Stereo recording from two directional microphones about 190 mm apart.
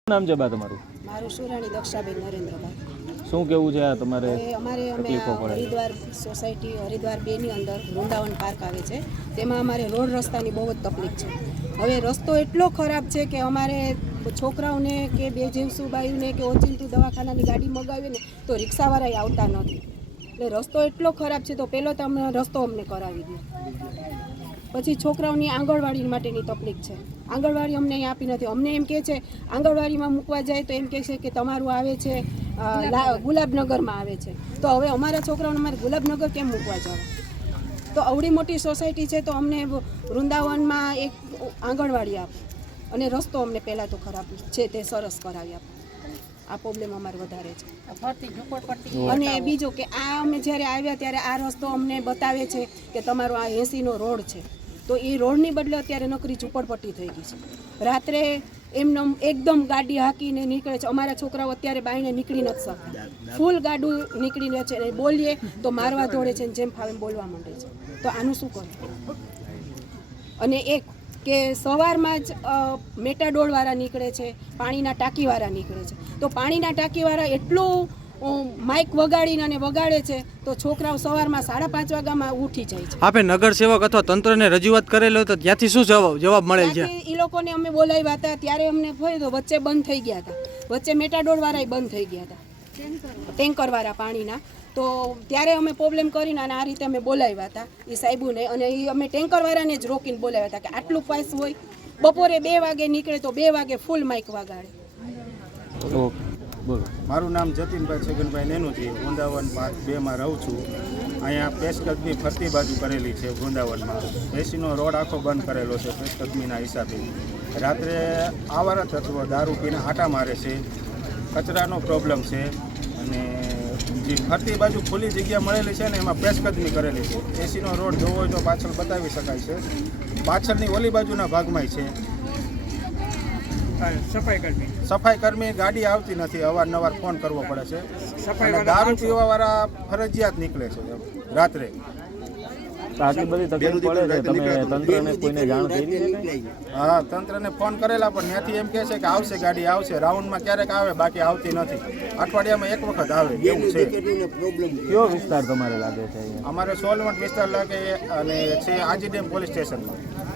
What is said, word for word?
નામ છે બા તમારું? મારું સુરાણી દક્ષાબેન નરેન્દ્રભાઈ. શું કેવું છે આ તમારે? અમારે અમે હરિદ્વાર સોસાયટી હરિદ્વાર બે ની અંદર વૃંદાવન પાર્ક આવે છે, તેમાં અમારે રોડ રસ્તાની બહુ જ તકલીફ છે. હવે રસ્તો એટલો ખરાબ છે કે અમારે છોકરાઓને કે બે જીવસુ બાયુને કે ઓચિંતું દવાખાનાની ગાડી મગાવીએ ને તો રિક્ષાવાળા આવતા નથી. એટલે રસ્તો એટલો ખરાબ છે તો પહેલો તો અમને રસ્તો અમને કરાવી દો. પછી છોકરાઓની આંગણવાડી માટેની તકલીફ છે. આંગણવાડી અમને અહીં આપી નથી. અમને એમ કહે છે આંગણવાડીમાં મૂકવા જાય તો એમ કહે છે કે તમારું આવે છે ગુલાબનગરમાં આવે છે. તો હવે અમારા છોકરાઓને અમારે ગુલાબનગર કેમ મૂકવા જવા? તો અવડી મોટી સોસાયટી છે તો અમને વૃંદાવનમાં એક આંગણવાડી આપો અને રસ્તો અમને પહેલાં તો ખરાબ છે તે સરસ કરાવી આપો. આ પ્રોબ્લેમ અમારે વધારે છે. અને બીજો કે આ અમે જ્યારે આવ્યા ત્યારે આ રસ્તો અમને બતાવે છે કે તમારો આ એંસીનો રોડ છે, તો એ રોડની બદલે અત્યારે નોકરી ઝૂંપડપટ્ટી થઈ ગઈ છે. રાત્રે એમને એકદમ ગાડી હાંકીને નીકળે છે. અમારા છોકરાઓ અત્યારે બાઈને નીકળી નથી શકતા. ફૂલ ગાડું નીકળીને છે, બોલીએ તો મારવા દોડે છે, જેમ ફાવે બોલવા માંડે છે. તો આનું શું કરવું? અને એક કે સવારમાં જ મેટાડોળવાળા નીકળે છે, પાણીના ટાંકીવાળા નીકળે છે. તો પાણીના ટાંકીવાળા એટલું માઇક વગાડીને અને વગાડે છે તો છોકરાઓ સવારમાં સાડા પાંચ વાગ્યામાં ઉઠી જાય છે. આપે નગર સેવક અથવા તંત્રને રજૂઆત કરેલો તો ત્યાંથી શું જવાબ જવાબ મળે છે? એ લોકોને અમે બોલાવ્યા હતા ત્યારે અમને થયું તો વચ્ચે બંધ થઈ ગયા હતા. વચ્ચે મેટાડોળવાળા બંધ થઈ ગયા હતા, ટેન્કરવાળા પાણીના. તો ત્યારે અમે પ્રોબ્લેમ કરીને અને આ રીતે અમે બોલાવ્યા હતા એ સાહેબોને, અને એ અમે ટેન્કરવાળાને જ રોકીને બોલાવ્યા હતા કે આટલું પાસ હોય. બપોરે બે વાગે નીકળે તો બે વાગે ફૂલ માઇક વગાડે. બોલો. મારું નામ જતીનભાઈ છગનભાઈ નેનુજી, વૃંદાવન પાર્ક બેમાં રહું છું. અહીંયા પેશકદમી ફરતી બાજુ કરેલી છે વૃંદાવનમાં. એસીનો રોડ આખો બંધ કરેલો છે પેશકદમીના હિસાબે. રાત્રે આવારા તત્વો દારૂ પીને આટા મારે છે, કચરાનો પ્રોબ્લેમ છે, અને જે ફરતી બાજુ ખુલ્લી જગ્યા મળેલી છે ને એમાં પેશકદમી કરેલી છે. એસીનો રોડ જોવો હોય તો પાછળ બતાવી શકાય છે. પાછળની ઓલી બાજુના ભાગમાં છે. સફાઈ કર્મી સફાઈ કર્મી ગાડી આવતી નથી, અવારનવાર ફોન કરવો પડે છે. સફાઈ દારૂ પીવા વાળા ફરજિયાત નીકળે છે રાત્રે. આટલી બધી તકલીફ પડે છે, તમે તંત્રને કોઈને જાણ કરી છે? હા, તંત્રને ફોન કરેલા પણ ત્યાંથી એમ કહે છે કે આવશે ગાડી આવશે. રાઉન્ડમાં ક્યારેક આવે, બાકી આવતી નથી. અઠવાડિયામાં એક વખત આવે એવું છે. કયો વિસ્તાર તમારે લાગે છે? અમારે સોલવંટ વિસ્તાર લાગે અને છે આજી ડેમ પોલીસ સ્ટેશનમાં.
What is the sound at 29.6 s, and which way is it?
Music, 25° left (ahead or behind).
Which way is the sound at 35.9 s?
25° left (ahead or behind).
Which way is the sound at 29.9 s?
Centre (ahead or behind).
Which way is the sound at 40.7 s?
25° left (ahead or behind).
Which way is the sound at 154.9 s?
20° right (ahead or behind).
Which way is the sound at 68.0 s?
5° left (ahead or behind).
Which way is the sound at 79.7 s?
25° left (ahead or behind).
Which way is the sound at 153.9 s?
50° left (ahead or behind).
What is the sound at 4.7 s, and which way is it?
Speech, centre (ahead or behind).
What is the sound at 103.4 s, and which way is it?
A woman's voice, 25° left (ahead or behind).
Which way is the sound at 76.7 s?
25° left (ahead or behind).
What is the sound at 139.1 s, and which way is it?
Speech, centre (ahead or behind).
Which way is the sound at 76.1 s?
5° left (ahead or behind).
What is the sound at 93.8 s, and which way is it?
A woman's voice, 30° left (ahead or behind).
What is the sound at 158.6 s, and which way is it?
Speech, centre (ahead or behind).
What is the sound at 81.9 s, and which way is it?
Speech, 25° left (ahead or behind).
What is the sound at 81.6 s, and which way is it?
Speech, 5° left (ahead or behind).